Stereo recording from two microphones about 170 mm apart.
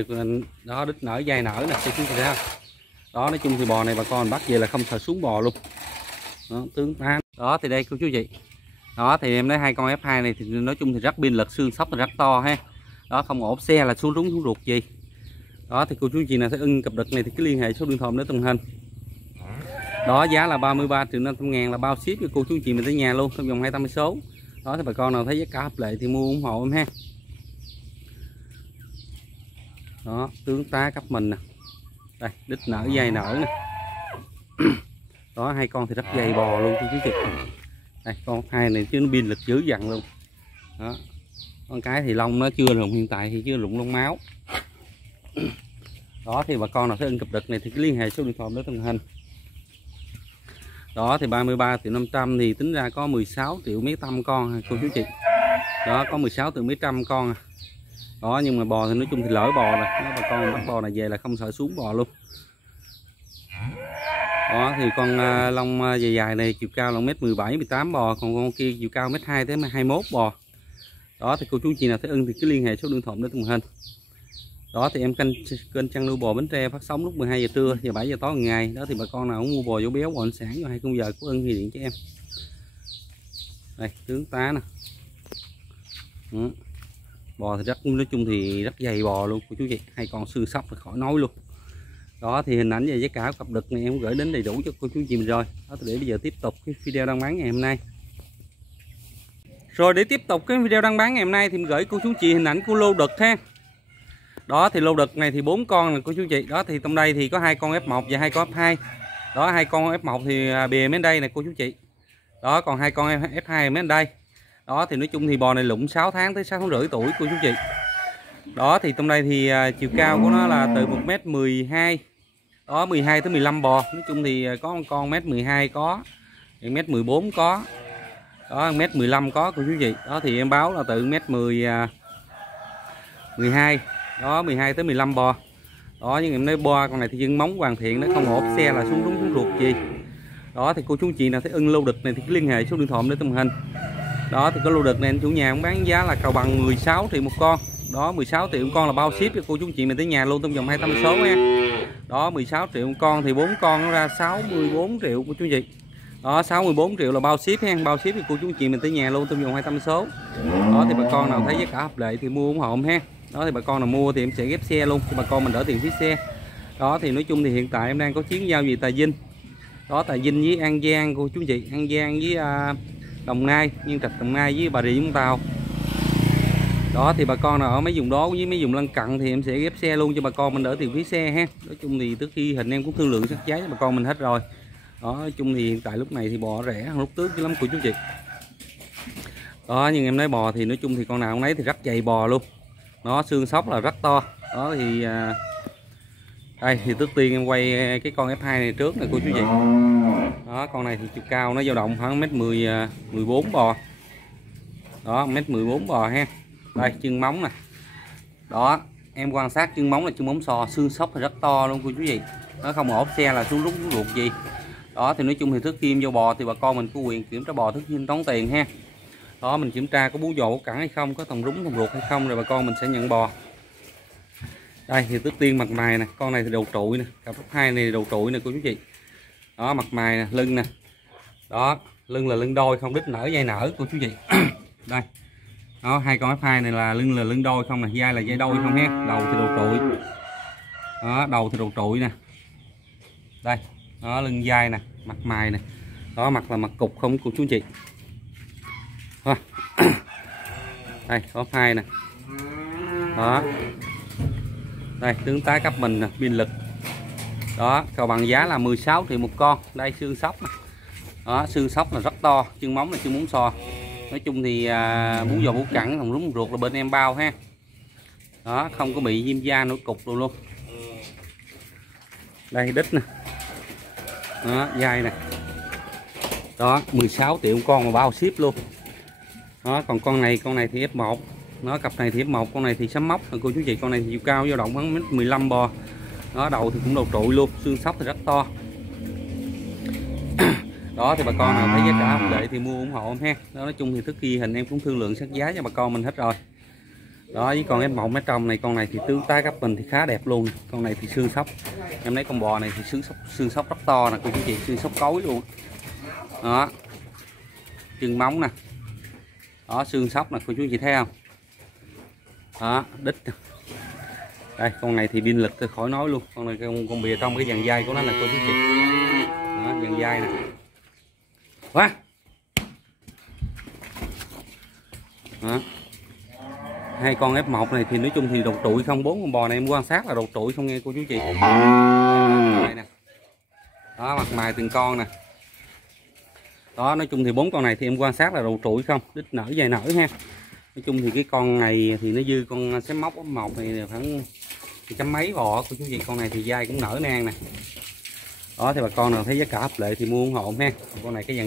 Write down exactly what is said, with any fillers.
Đó, đít nở dai nở nè, thấy không? Đó, nói chung thì bò này bà con bắt về là không sợ xuống bò luôn. Đó, tướng tá. Đó thì đây cô chú chị. Đó thì em lấy hai con ép hai này thì nói chung thì rất pin lực, xương sóc thì rất to ha. Đó, không ốp xe là xuống rúng xuống ruột gì. Đó thì cô chú chị nào thấy ưng cặp đực này thì cứ liên hệ số điện thoại để từng hình. Đó, giá là ba mươi ba triệu năm trăm ngàn là bao ship cho cô chú chị mình tới nhà luôn trong vòng hai mươi số. Đó thì bà con nào thấy giá cả hợp lệ thì mua ủng hộ em ha. Đó, tướng tá cấp mình nè. Đây, đít nở dây nở nè. Đó, hai con thì rất dày bò luôn cô chú chị. Đây, con hai này chứ nó pin lực dữ dằn luôn. Đó. Con cái thì lông nó chưa rụng, hiện tại thì chưa rụng lông máu. Đó thì bà con nào thấy ưng cặp đực này thì cứ liên hệ số điện thoại để từng hình. Đó thì ba mươi ba triệu năm trăm thì tính ra có mười sáu triệu mấy trăm con cô chú chị. Đó, có mười sáu triệu mấy trăm con. Đó, nhưng mà bò thì nói chung thì lỡ bò nè, bà con bắt bò này về là không sợ xuống bò luôn. Đó thì con uh, lông uh, dài dài này chiều cao là mét mười bảy mười tám bò, còn con kia chiều cao mét hai tới hai mươi mốt bò. Đó thì cô chú chị nào thấy ưng thì cứ liên hệ số điện thoại để từng hình. Đó thì em kênh kênh chăn nuôi bò Bến Tre phát sóng lúc mười hai giờ trưa và bảy giờ tối hàng ngày. Đó thì bà con nào cũng mua bò vỗ béo bò sản vào hai khung giờ của ưng thì điện cho em. Đây, tướng tá nè. Ừ. Bò thì rất nói chung thì rất dày bò luôn cô chú chị, hai con xương sóc là khỏi nói luôn. Đó thì hình ảnh về giá cả cặp đực này em gửi đến đầy đủ cho cô chú chị mình rồi. Đó thì để bây giờ tiếp tục cái video đăng bán ngày hôm nay. Rồi để tiếp tục cái video đăng bán ngày hôm nay thì mình gửi cô chú chị hình ảnh của lô đực ha. Đó thì lô đực này thì bốn con nè cô chú chị. Đó thì trong đây thì có hai con ép một và hai con ép hai. Đó, hai con ép một thì bìa bên đây nè cô chú chị. Đó, còn hai con ép hai bên đây. Đó thì nói chung thì bò này lụng sáu tháng tới sáu tháng rưỡi tuổi cô chú chị. Đó thì trong đây thì uh, chiều cao của nó là từ một mét mười hai. Đó, mười hai tới mười lăm bò. Nói chung thì có một con mét mười hai có, mét mười bốn có. Đó, mét mười lăm có cô chú chị. Đó thì em báo là từ mét mười, mười hai. Đó, mười hai tới mười lăm bò. Đó, nhưng em nói bo con này thì chân móng hoàn thiện, nó không ốp xe là xuống đúng xuống ruột gì. Đó thì cô chú chị nào thấy ưng lô đực này thì cứ liên hệ số điện thoại để tầm hình. Đó thì có lô đực này anh chủ nhà cũng bán giá là cao bằng mười sáu triệu một con. Đó, mười sáu triệu một con là bao ship cho cô chú chị mình tới nhà luôn trong vòng hai mươi số nha. Đó, mười sáu triệu một con thì bốn con nó ra sáu mươi bốn triệu cô chú chị. Đó, sáu mươi bốn triệu là bao ship ha, bao ship cho cô chú chị mình tới nhà luôn trong vòng hai mươi số. Đó thì bà con nào thấy giá cả hợp lệ thì mua ủng hộ ha. Đó thì bà con nào mua thì em sẽ ghép xe luôn cho bà con mình đỡ tiền phí xe. Đó thì nói chung thì hiện tại em đang có chuyến giao về Trà Vinh. Đó, Trà Vinh với An Giang cô chú chị, An Giang với uh, Đồng Nai, Nhân Trạch Đồng Nai với Bà Rịa Vũng Tàu. Đó thì bà con nào ở mấy vùng đó với mấy vùng lân cận thì em sẽ ghép xe luôn cho bà con mình đỡ tiền phí xe ha. Nói chung thì trước khi hình em cũng thương lượng sắc giá cho bà con mình hết rồi. Đó, nói chung thì hiện tại lúc này thì bò rẻ hơn lúc trước chứ lắm cô chú chị. Đó, nhưng em nói bò thì nói chung thì con nào con nấy thì rất dày bò luôn. Nó xương sóc là rất to. Đó thì à, đây thì trước tiên em quay cái con ép hai này trước này cô chú chị. Đó, con này thì chiều cao nó dao động khoảng mét mười, mười bốn bò. Đó, mét mười bốn bò ha. Đây chân móng nè. Đó, em quan sát chân móng là chân móng sò, xương sóc thì rất to luôn cô chú chị. Nó không ốp xe là xuống rút ruột gì. Đó thì nói chung thì trước kim vô bò thì bà con mình có quyền kiểm tra bò trước khi tốn tiền ha. Đó, mình kiểm tra có bú dồ cẳng hay không, có thòng rúng thòng ruột hay không, rồi bà con mình sẽ nhận bò. Đây thì trước tiên mặt mày nè, con này thì đầu trụi nè, cặp ép hai này đầu trụi nè cô chú chị. Đó, mặt mày nè, lưng nè. Đó, lưng là lưng đôi không đít nở dây nở cô chú chị. Đây. Đó, hai con ép hai này là lưng là lưng đôi không nè, dai là dây đôi không ha, đầu thì đầu trụi. Đó, đầu thì đầu trụi nè. Đây. Đó, lưng dai nè, mặt mày nè. Đó, mặt là mặt cục không cô chú chị. Thôi. Đây, có hai nè. Đó. Đây, tướng tá cấp mình nè, pin lực. Đó, cầu bằng giá là mười sáu triệu một con. Đây xương sóc nè. Đó, xương sóc là rất to, chân móng là chân móng sò. Nói chung thì à, bú giò bú cẳng thòng rúng ruột là bên em bao ha. Đó, không có bị viêm da nổi cục luôn luôn. Đây đít nè. Đó, dai nè. Đó, mười sáu triệu con mà bao ship luôn. Đó, còn con này, con này thì ép một. Nó cặp này thì ép một, con này thì sắm móc cô chú chị, con này thì chiều cao dao động khoảng mét mười lăm bò. Đó, đầu thì cũng đầu trụi luôn, xương sóc thì rất to. Đó thì bà con nào thấy giá cả không để thì mua ủng hộ em ha. Đó, nói chung thì trước khi hình em cũng thương lượng sát giá cho bà con mình hết rồi. Đó, với con ép một mấy trong này, con này thì tướng tá cấp mình thì khá đẹp luôn. Con này thì xương sóc. Em lấy con bò này thì xương sóc xương sóc rất to nè cô chú chị, xương sóc cối luôn. Đó. Chân móng nè. Đó, xương sóc nè cô chú chị thấy không? Đó, đít. Đây, con này thì pin lực thì khỏi nói luôn. Con này con, con bìa trong cái dàn dai của nó là cô chú chị. Đó, dàn dai nè. Quá. Đó. Hai con ép một này thì nói chung thì đầu trụi không, bốn con bò này em quan sát là đầu trụi không nghe cô chú chị. Đây nè. Đó, mặt mày từng con nè. Đó, nói chung thì bốn con này thì em quan sát là đầu trụi không, đít nở dài nở ha. Nói chung thì cái con này thì nó dư con xém móc một này khoảng trăm mấy bò cô chú chị, con này thì dai cũng nở nang nè. Đó thì bà con nào thấy giá cả hợp lệ thì mua ủng hộ ha. Con này cái dàn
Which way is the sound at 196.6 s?
5° left (ahead or behind).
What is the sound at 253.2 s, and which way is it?
Speech, 10° left (ahead or behind).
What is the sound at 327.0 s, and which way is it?
Speech, 10° left (ahead or behind).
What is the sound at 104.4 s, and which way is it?
Speech, centre (ahead or behind).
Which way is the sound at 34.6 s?
10° left (ahead or behind).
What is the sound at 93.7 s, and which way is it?
Speech, centre (ahead or behind).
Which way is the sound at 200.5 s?
5° left (ahead or behind).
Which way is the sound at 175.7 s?
40° right (ahead or behind).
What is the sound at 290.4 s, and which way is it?
Speech, 5° left (ahead or behind).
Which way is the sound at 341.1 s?
15° left (ahead or behind).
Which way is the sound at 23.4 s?
5° left (ahead or behind).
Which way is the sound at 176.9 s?
Centre (ahead or behind).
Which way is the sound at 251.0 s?
10° left (ahead or behind).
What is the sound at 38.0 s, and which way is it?
Speech, 15° left (ahead or behind).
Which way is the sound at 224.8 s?
10° left (ahead or behind).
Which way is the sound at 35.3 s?
15° left (ahead or behind).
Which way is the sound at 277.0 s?
30° left (ahead or behind).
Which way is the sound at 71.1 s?
5° left (ahead or behind).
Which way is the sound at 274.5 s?
Centre (ahead or behind).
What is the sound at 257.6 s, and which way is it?
Speech, centre (ahead or behind).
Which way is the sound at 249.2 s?
10° left (ahead or behind).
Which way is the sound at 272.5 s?
10° left (ahead or behind).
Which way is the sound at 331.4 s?
20° left (ahead or behind).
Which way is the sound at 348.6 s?
15° left (ahead or behind).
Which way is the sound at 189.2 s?
5° left (ahead or behind).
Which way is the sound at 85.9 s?
5° left (ahead or behind).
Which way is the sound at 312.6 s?
10° left (ahead or behind).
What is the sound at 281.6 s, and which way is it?
Speech, centre (ahead or behind).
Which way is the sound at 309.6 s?
5° left (ahead or behind).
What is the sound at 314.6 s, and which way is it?
Speech, 10° left (ahead or behind).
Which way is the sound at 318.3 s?
75° left (ahead or behind).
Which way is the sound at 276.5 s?
15° left (ahead or behind).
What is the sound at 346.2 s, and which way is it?
Speech, centre (ahead or behind).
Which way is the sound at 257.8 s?
5° left (ahead or behind).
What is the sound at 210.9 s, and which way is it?
Speech, 5° left (ahead or behind).